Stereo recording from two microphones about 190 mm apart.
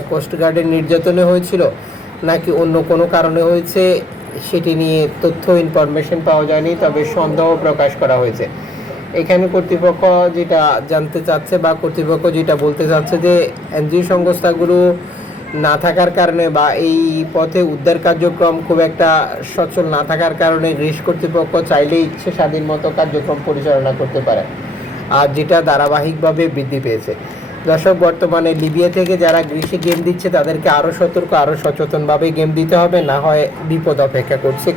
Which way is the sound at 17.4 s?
15° left (ahead or behind).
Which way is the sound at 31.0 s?
10° left (ahead or behind).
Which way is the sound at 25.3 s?
10° left (ahead or behind).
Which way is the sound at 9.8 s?
20° left (ahead or behind).